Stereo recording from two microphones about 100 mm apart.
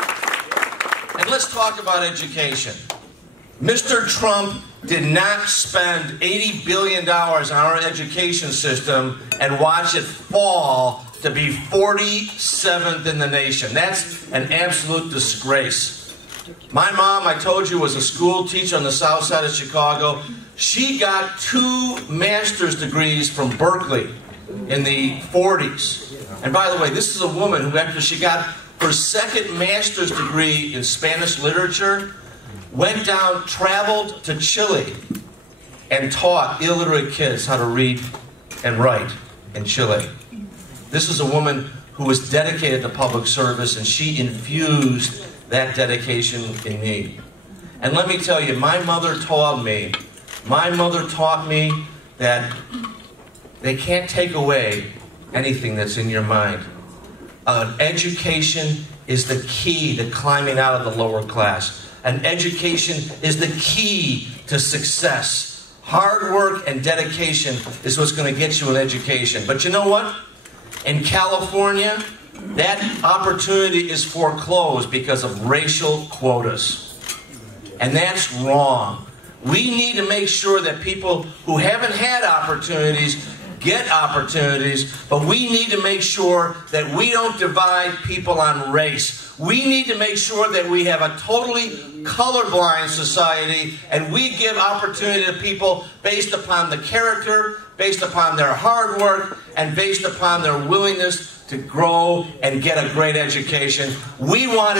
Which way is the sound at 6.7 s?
30° right (ahead or behind).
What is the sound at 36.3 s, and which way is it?
A man's voice, 35° right (ahead or behind).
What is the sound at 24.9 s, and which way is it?
A man's voice, 35° right (ahead or behind).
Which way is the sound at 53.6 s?
30° right (ahead or behind).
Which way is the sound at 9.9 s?
30° right (ahead or behind).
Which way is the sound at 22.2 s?
35° right (ahead or behind).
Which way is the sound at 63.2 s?
30° right (ahead or behind).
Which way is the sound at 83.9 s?
35° right (ahead or behind).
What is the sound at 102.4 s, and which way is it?
A man's voice, 30° right (ahead or behind).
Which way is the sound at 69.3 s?
30° right (ahead or behind).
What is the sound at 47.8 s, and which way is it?
A man's voice, 35° right (ahead or behind).